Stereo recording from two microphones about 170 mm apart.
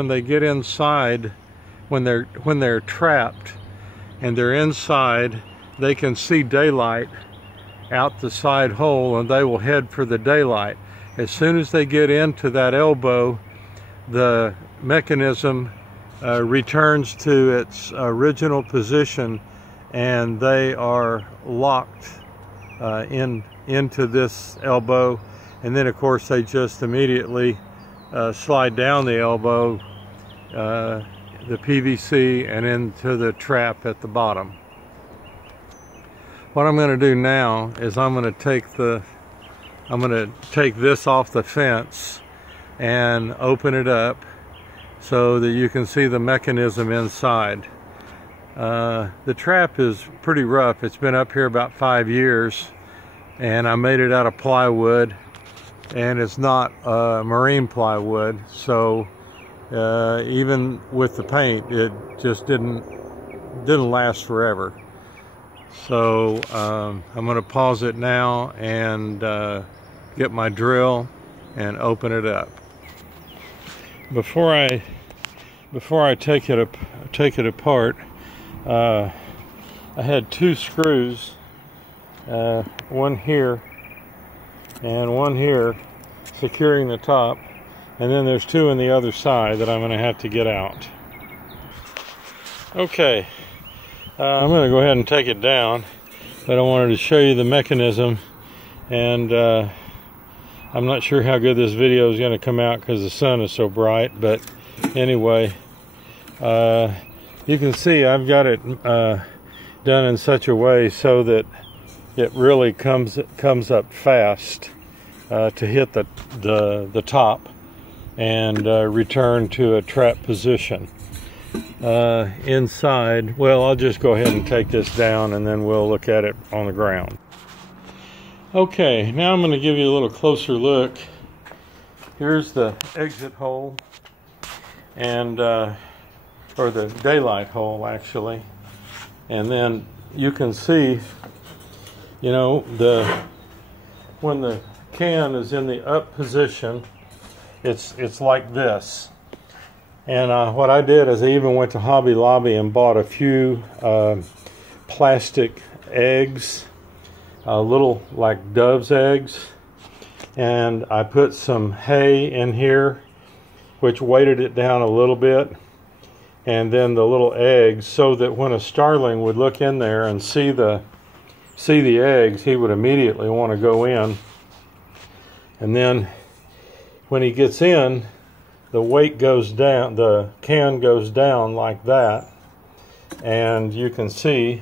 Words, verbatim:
When they get inside, when they're when they're trapped and they're inside, they can see daylight out the side hole and they will head for the daylight. As soon as they get into that elbow, the mechanism uh, returns to its original position and they are locked uh, in into this elbow, and then of course they just immediately uh, slide down the elbow, uh, the P V C, and into the trap at the bottom. What I'm going to do now is I'm going to take the I'm going to take this off the fence and open it up so that you can see the mechanism inside. Uh, the trap is pretty rough. It's been up here about five years and I made it out of plywood, and it's not uh, marine plywood, so uh, even with the paint it just didn't didn't last forever. So um, I'm going to pause it now and uh, get my drill and open it up. Before I before I take it up take it apart, uh, I had two screws, uh, one here and one here, securing the top, and then there's two on the other side that I'm going to have to get out. Okay, uh, I'm going to go ahead and take it down, but I wanted to show you the mechanism, and uh, I'm not sure how good this video is going to come out because the sun is so bright, but anyway, uh, you can see I've got it uh, done in such a way so that it really comes comes up fast uh, to hit the, the, the top and uh, return to a trap position. Uh, inside, well, I'll just go ahead and take this down and then we'll look at it on the ground. Okay, now I'm going to give you a little closer look. Here's the exit hole, and uh, or the daylight hole actually, and then you can see, you know, the when the can is in the up position, it's it's like this. And uh, what I did is I even went to Hobby Lobby and bought a few uh, plastic eggs, uh, little like dove's eggs, and I put some hay in here, which weighted it down a little bit, and then the little eggs, so that when a starling would look in there and see the see the eggs, he would immediately want to go in. And then when he gets in, the weight goes down, the can goes down like that, and you can see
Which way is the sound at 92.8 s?
Centre (ahead or behind).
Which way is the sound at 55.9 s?
Centre (ahead or behind).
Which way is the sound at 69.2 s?
5° right (ahead or behind).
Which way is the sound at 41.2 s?
10° right (ahead or behind).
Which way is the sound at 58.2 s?
25° left (ahead or behind).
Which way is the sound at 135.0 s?
10° right (ahead or behind).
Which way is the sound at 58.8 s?
15° left (ahead or behind).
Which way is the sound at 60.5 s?
20° left (ahead or behind).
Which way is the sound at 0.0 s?
10° right (ahead or behind).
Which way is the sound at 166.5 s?
5° left (ahead or behind).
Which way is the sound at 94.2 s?
15° left (ahead or behind).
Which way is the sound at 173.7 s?
5° left (ahead or behind).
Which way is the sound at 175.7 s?
10° left (ahead or behind).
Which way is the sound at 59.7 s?
30° left (ahead or behind).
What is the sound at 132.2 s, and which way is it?
Speech, 10° right (ahead or behind).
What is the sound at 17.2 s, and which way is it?
Speech, 15° left (ahead or behind).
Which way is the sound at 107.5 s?
20° right (ahead or behind).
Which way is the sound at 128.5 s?
Centre (ahead or behind).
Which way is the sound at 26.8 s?
15° left (ahead or behind).